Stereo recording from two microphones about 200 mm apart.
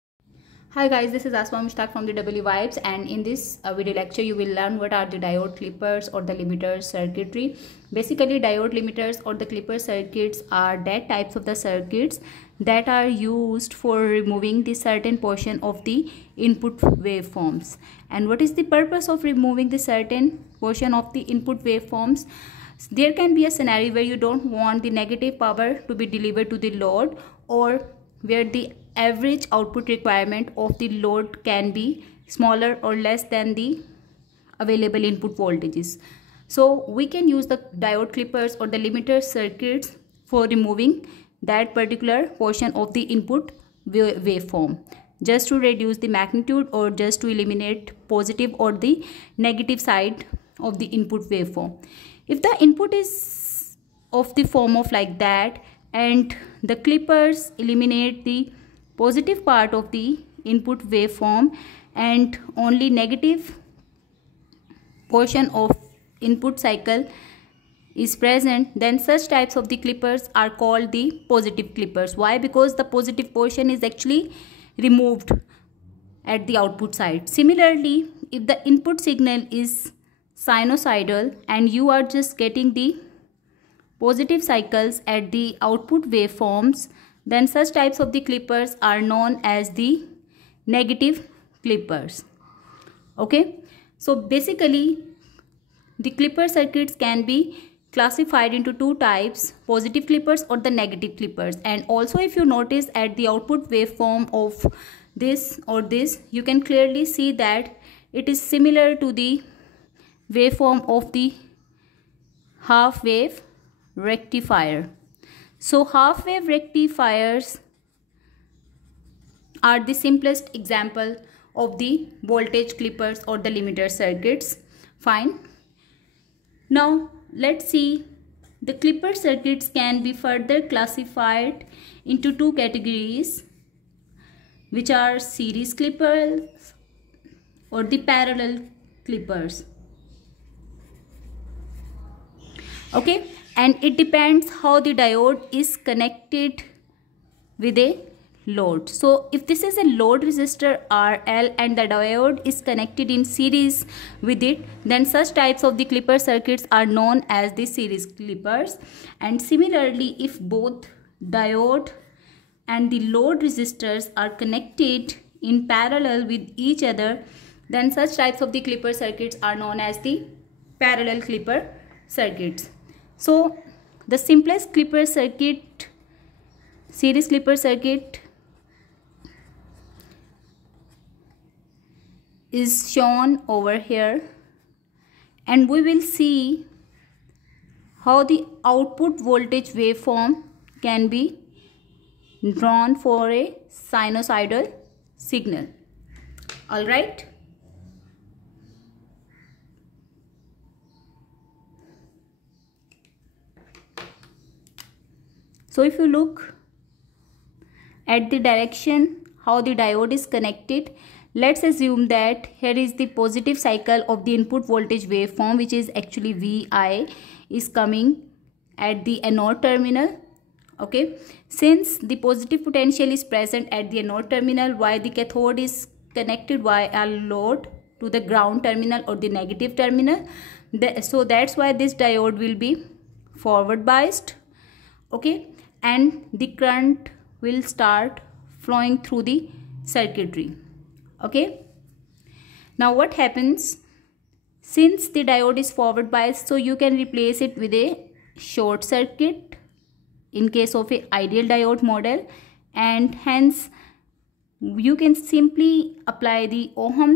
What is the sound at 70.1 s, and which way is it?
A woman's voice, 45° left (ahead or behind).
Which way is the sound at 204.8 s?
30° left (ahead or behind).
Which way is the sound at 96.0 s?
45° left (ahead or behind).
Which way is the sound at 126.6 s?
55° left (ahead or behind).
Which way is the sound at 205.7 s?
35° left (ahead or behind).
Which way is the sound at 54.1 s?
50° left (ahead or behind).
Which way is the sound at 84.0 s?
45° left (ahead or behind).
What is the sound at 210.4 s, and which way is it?
A woman's voice, 40° left (ahead or behind).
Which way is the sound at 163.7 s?
55° left (ahead or behind).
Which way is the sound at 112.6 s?
50° left (ahead or behind).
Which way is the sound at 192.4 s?
40° left (ahead or behind).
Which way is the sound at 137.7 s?
55° left (ahead or behind).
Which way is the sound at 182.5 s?
40° left (ahead or behind).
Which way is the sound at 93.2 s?
45° left (ahead or behind).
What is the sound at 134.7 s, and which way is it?
A woman's voice, 60° left (ahead or behind).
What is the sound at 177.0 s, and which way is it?
A woman's voice, 40° left (ahead or behind).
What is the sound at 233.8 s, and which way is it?
A woman's voice, 45° left (ahead or behind).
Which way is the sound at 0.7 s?
35° left (ahead or behind).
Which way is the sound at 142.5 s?
55° left (ahead or behind).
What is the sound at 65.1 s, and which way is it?
Speech, 45° left (ahead or behind).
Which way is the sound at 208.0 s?
35° left (ahead or behind).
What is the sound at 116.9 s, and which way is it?
A woman's voice, 50° left (ahead or behind).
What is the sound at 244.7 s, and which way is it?
A woman's voice, 40° left (ahead or behind).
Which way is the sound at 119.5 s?
45° left (ahead or behind).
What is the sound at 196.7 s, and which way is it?
A woman's voice, 45° left (ahead or behind).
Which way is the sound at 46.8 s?
45° left (ahead or behind).